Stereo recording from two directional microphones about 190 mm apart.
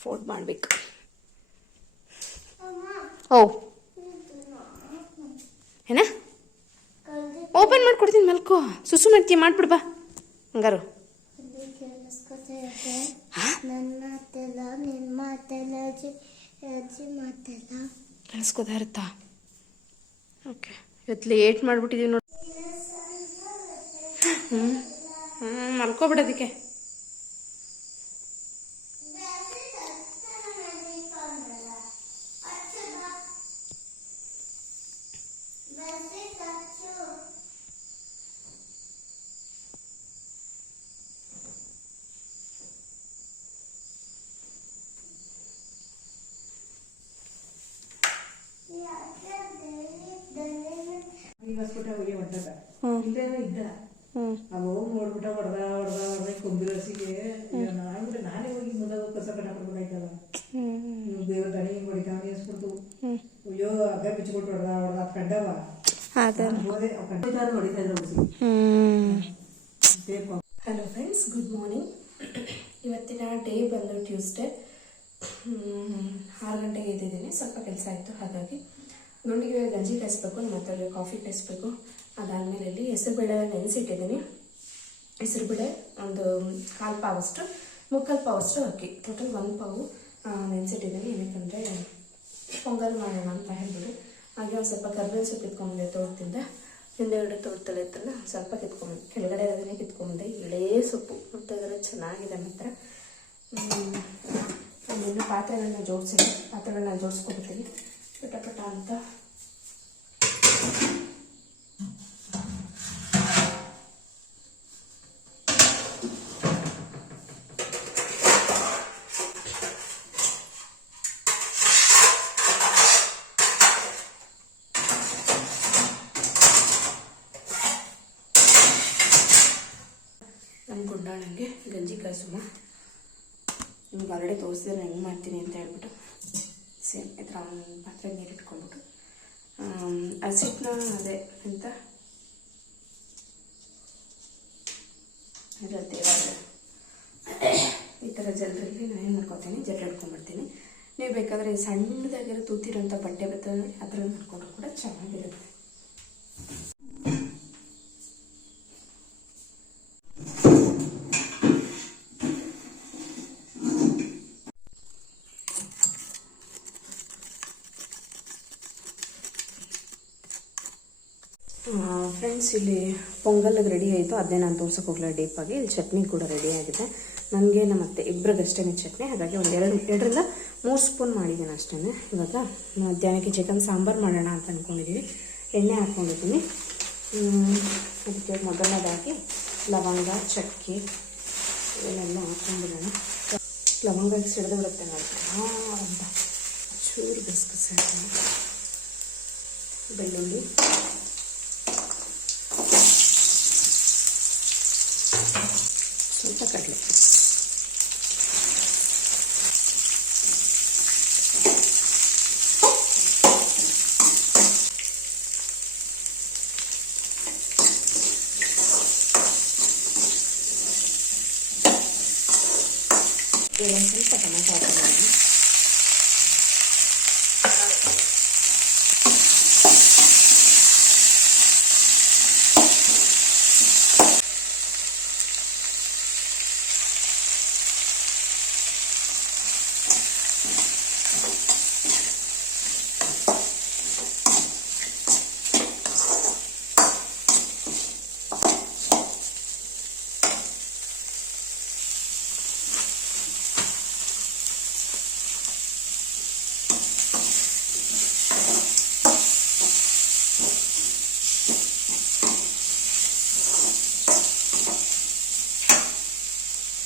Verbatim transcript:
Fold ಮಾಡಬೇಕು. ಓ ಏನ open ಮಾಡಿಕೊಡ್ತೀನಿ, ಮಲ್ಕೋ. ಸುಸು ಮಾಡ್ತೀಯ, ಮಾಡ್ಬಿಡ್ಬಾ ಹಂಗಾರು. ಕಳಿಸ್ಕೋತಾ ಇರುತ್ತಾ? ಓಕೆ, ಇವತ್ತು ಲೇಟ್ ಮಾಡಿಬಿಟ್ಟಿದ್ದೀವಿ ನೋಡಿ. ಹ್ಞೂ ಹ್ಞೂ ಮಲ್ಕೋಬಿಡೋದಕ್ಕೆ. ನೋಡ್ಬಿಟ್ಟ ಹೊಡೆದ ಹೊಡೆದ ಹೊಡೆದ ಕೊಂಬಿರಸಿಗೆ ನಾನ್ಬಿಟ್ಟೆ ನಾನೇ ಹೋಗಿ ಮುಂದೆ ಕಸ ಕಟ್ಟಾಕ್ಬಿಡ್ಬೇಕಾಯ್ತಲ್ಲ. ದೇವ್ರ ದಣಿ ಹೊಡಿತಾವ ಅನ್ಸ್ಬಿಡ್ತು. ಅಯ್ಯೋ ಅಗ್ಗ ಬಿಚ್ಚಿಬಿಟ್ಟು ಹೊಡೆದ ಹೊಡೆದ ಅದು ಕಂಡವ ಹೋದೆ ಹೊಡಿತಾ ಹೊಡಿತಾ ಇದ್ರು. Hello friends, good morning. ಇವತ್ತಿನ ಡೇ ಬಂದು ಟ್ಯೂಸ್ಡೇ. ಆರು ಗಂಟೆಗೆ ಎದ್ದಿದ್ದೀನಿ, ಸ್ವಲ್ಪ ಕೆಲಸ ಆಯಿತು. ಹಾಗಾಗಿ ಗುಂಡಿಗೆ ಗಂಜಿ ಕಾಯಿಸ್ಬೇಕು, ಮತ್ತು ಕಾಫಿ ಕಾಯಿಸ್ಬೇಕು. ಅದಾದಮೇಲೆ ಇಲ್ಲಿ ಹೆಸರುಬೇಳೆ ನೆನೆಸಿಟ್ಟಿದ್ದೀನಿ. ಹೆಸರುಬೇಳೆ ಒಂದು ಕಾಲು ಪಾವಷ್ಟು, ಮುಕ್ಕಾಲು ಪಾವಷ್ಟು ಅಕ್ಕಿ, ಟೋಟಲ್ ಒಂದು ಪಾವು ನೆನೆಸಿಟ್ಟಿದ್ದೀನಿ. ಏನಕ್ಕಂದರೆ ಪೊಂಗಲ್ ಮಾಡೋಣ ಅಂತ ಹೇಳ್ಬಿಟ್ಟು. ಹಾಗೆ ಒಂದು ಸ್ವಲ್ಪ ಕರ್ಬೇವಿನ ಸೊಪ್ಪು ಕಿತ್ಕೊಂಡ್ಬಂದೆ ತೋಟದಿಂದ. ಹಿಂದೆಗಡೆ ತೋಟದಲ್ಲಿ ಇತ್ತಲ್ಲ, ಸ್ವಲ್ಪ ಕಿತ್ಕೊಂಡ್ಬಂದೆ. ಕೆಳಗಡೆ ಅದನ್ನೇ ಕಿತ್ಕೊಂಡ್ಬಂದೆ. ಎಳೆ ಸೊಪ್ಪು ಮುಟ್ಟಿದ್ರೆ ಚೆನ್ನಾಗಿದೆ. ಮಾತ್ರ ಇನ್ನು ಪಾತ್ರೆಗಳನ್ನ ಜೋಡಿಸಿ ಪಾತ್ರೆಗಳನ್ನ ಜೋಡಿಸ್ಕೊಬಿಡ್ತೀನಿ ಪಟ ಪಟ ಅಂತ. ನಮ್ಮ ಗುಂಡಾಣಂಗೆ ಗಂಜಿ ಕಾಯಿಸುವ. ನಿಮ್ಗೆ ಆಲ್ರೆಡಿ ತೋರಿಸಿದ್ರೆ ಹೆಂಗೆ ಮಾಡ್ತೀನಿ ಅಂತ ಹೇಳ್ಬಿಟ್ಟು ಸೇಮ್ ಈ ಥರ ಒಂದು ಪಾತ್ರೆ ನೀರು ಇಟ್ಕೊಂಡ್ಬಿಟ್ಟು ಹಸಿಟ್ಟನ್ನ ಅದೇ ಅಂತ ಇರುತ್ತೆ. ಈ ಥರ ಜಲ್ರಲ್ಲಿ ನಾನು ಏನು ಮಾಡ್ಕೊತೀನಿ, ಜಲ್ ಹಿಡ್ಕೊಂಡ್ಬಿಡ್ತೀನಿ. ನೀವು ಬೇಕಾದರೆ ಸಣ್ಣದಾಗಿರೋ ತೂತಿರೋಂಥ ಬಟ್ಟೆ ಬರ್ತದೆ ನೋಡಿ, ಅದರಲ್ಲಿ ಮಾಡ್ಕೊಂಡ್ರು ಕೂಡ ಚೆನ್ನಾಗಿರುತ್ತೆ. ಫ್ರೆಂಡ್ಸ್, ಇಲ್ಲಿ ಪೊಂಗಲ್ಗೆ ರೆಡಿ ಆಯಿತು. ಅದನ್ನೇ ನಾನು ತೋರ್ಸೋಕೆ ಹೋಗಲ್ಲ ಡೀಪಾಗಿ. ಇಲ್ಲಿ ಚಟ್ನಿ ಕೂಡ ರೆಡಿ ಆಗಿದೆ. ನನಗೆ ನಮ್ಮ ಅತ್ತೆ ಇಬ್ಬರಿಗಷ್ಟೇ ಚಟ್ನಿ. ಹಾಗಾಗಿ ಒಂದು ಎರಡು ಎರಡರಿಂದ ಮೂರು ಸ್ಪೂನ್ ಮಾಡಿದ್ದೀನಿ ಅಷ್ಟೇ. ಇವಾಗ ಮಧ್ಯಾಹ್ನಕ್ಕೆ ಚಿಕನ್ ಸಾಂಬಾರು ಮಾಡೋಣ ಅಂತ ಅಂದ್ಕೊಂಡಿದ್ದೀವಿ. ಎಣ್ಣೆ ಹಾಕ್ಕೊಂಡಿದ್ದೀನಿ. ಅದಕ್ಕೆ ಮೊದಲನೇದಾಗಿ ಲವಂಗ, ಚಕ್ಕೆ ಇವೆಲ್ಲ ಹಾಕ್ಕೊಂಡ್ಬಿಡೋಣ. ಲವಂಗ ಸಿಡಿದು ಬಿಡುತ್ತೆ ನೋಡಿ ಅಂತ. ಚೂರು ಗಸಗಸೆ, ಬೆಳ್ಳುಳ್ಳಿ, ಸ್ವಲ್ಪ ಕಡಲೆ, ಒಂದು ಸ್ವಲ್ಪ ಟೊಮೆಟೊ ಹಾಕೋಣ.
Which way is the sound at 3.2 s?
15° right (ahead or behind).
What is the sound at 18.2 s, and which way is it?
A woman's voice, centre (ahead or behind).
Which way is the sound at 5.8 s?
Centre (ahead or behind).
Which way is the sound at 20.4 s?
5° left (ahead or behind).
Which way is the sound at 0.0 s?
20° right (ahead or behind).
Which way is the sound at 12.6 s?
5° left (ahead or behind).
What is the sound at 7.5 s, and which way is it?
A woman's voice, centre (ahead or behind).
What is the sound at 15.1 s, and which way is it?
Child singing, 30° right (ahead or behind).